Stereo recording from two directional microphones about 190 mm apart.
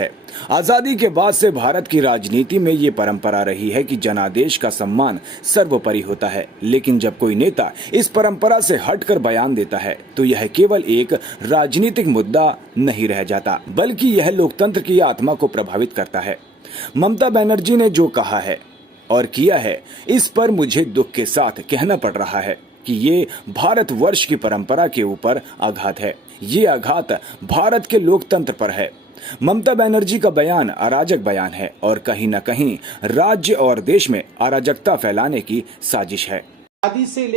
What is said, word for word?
आजादी के बाद से भारत की राजनीति में ये परंपरा रही है कि जनादेश का सम्मान सर्वोपरि होता है, लेकिन जब कोई नेता इस परंपरा से हटकर बयान देता है तो यह केवल एक राजनीतिक मुद्दा नहीं रह जाता, बल्कि यह लोकतंत्र की आत्मा को प्रभावित करता है। ममता बनर्जी ने जो कहा है और किया है, इस पर मुझे दुख के साथ कहना पड़ रहा है कि ये भारतवर्ष की परंपरा के ऊपर आघात है। ये आघात भारत के लोकतंत्र पर है। ममता बनर्जी का बयान अराजक बयान है और कहीं न कहीं राज्य और देश में अराजकता फैलाने की साजिश है।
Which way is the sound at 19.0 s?
20° right (ahead or behind).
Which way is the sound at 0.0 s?
20° right (ahead or behind).